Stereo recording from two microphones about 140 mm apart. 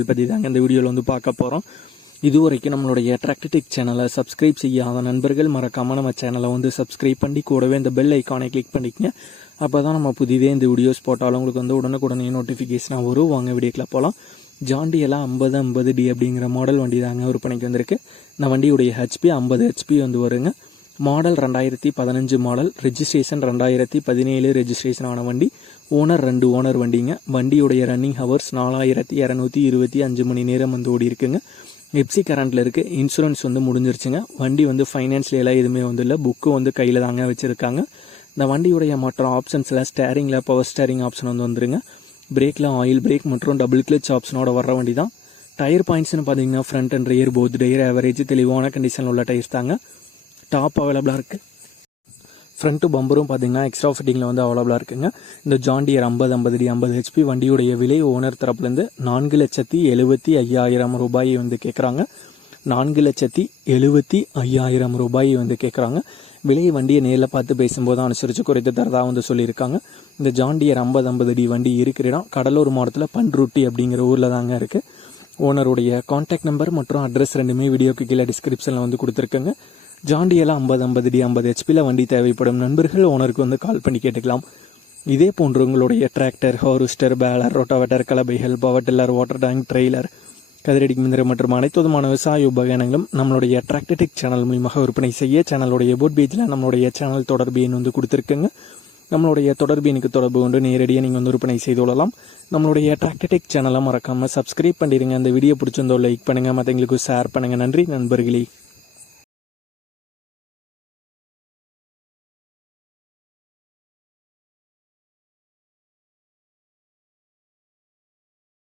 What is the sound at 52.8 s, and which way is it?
Speech, 50° left (ahead or behind).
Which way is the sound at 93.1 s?
35° left (ahead or behind).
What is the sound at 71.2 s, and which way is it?
A man's voice, 40° left (ahead or behind).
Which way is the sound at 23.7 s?
50° left (ahead or behind).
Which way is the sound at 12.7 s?
50° left (ahead or behind).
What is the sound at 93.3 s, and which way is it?
A man's voice, 55° left (ahead or behind).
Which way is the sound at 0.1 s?
50° left (ahead or behind).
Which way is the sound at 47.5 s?
65° left (ahead or behind).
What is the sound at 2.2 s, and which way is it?
Speech, 40° left (ahead or behind).